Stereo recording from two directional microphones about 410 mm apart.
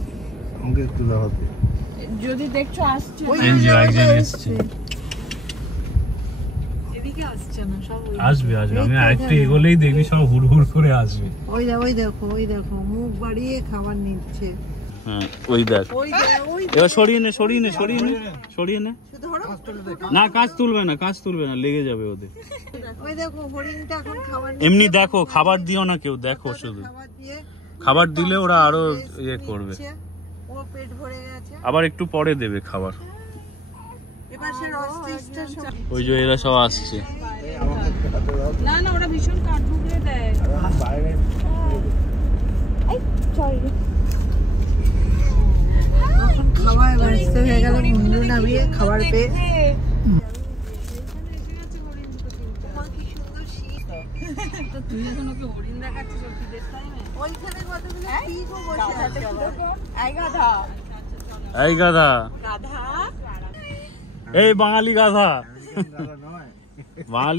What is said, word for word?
আমাকে একটু দাঁড়াতে যদি দেখছো আসছে এই যে একজন আসছে এদিকে আসছে না সব আসবে আসবে আমি আরেকটু এগোলেই দেখবি সব হুড়হুড় করে আসবে ওই দেখো ওই দেখো ওই দেখো মুখ বাড়িয়ে খাবার নিচ্ছে হ্যাঁ ওই দেখ ওই এবার সরিয়ে নে সরিয়ে নে সরিয়ে নে সরিয়ে নে না কাজ তুলবে না কাজ তুলবে না লেগে যাবে ওদের ওই দেখো হরিণটা এখন খাবার এমনি দেখো খাবার দিও না কেউ দেখো শুধু খাবার দিয়ে খাবার দিলে ওরা আরো ইয়ে করবে ও পেট ভরে গেছে আবার একটু পরে দেবে খাবার এবার সে রসটিসটা সব ওই যে এরা সব আসছে না না ওরা ভীষণ কাট ঢুকে দেয় বাইরে এই সরি খাবার ব্যস্ত হয়ে গেল মুন্ডু নামিয়ে খাবার পেয়ে তুই এখন ওকে হরিণ দেখাচ্ছিস শীতের টাইমে ওইখানে কতগুলো পিগও বসে আছে এই গাধা এই গাধা গাধা এই বাঙালি গাধা গাধা নয় বাঙালি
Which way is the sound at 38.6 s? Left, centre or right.
Left.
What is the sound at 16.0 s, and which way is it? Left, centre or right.
Speech, left.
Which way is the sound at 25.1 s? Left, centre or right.
Centre.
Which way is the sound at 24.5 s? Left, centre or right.
Left.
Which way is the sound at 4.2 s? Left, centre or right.
Centre.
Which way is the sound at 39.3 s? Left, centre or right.
Centre.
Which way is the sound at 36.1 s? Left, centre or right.
Centre.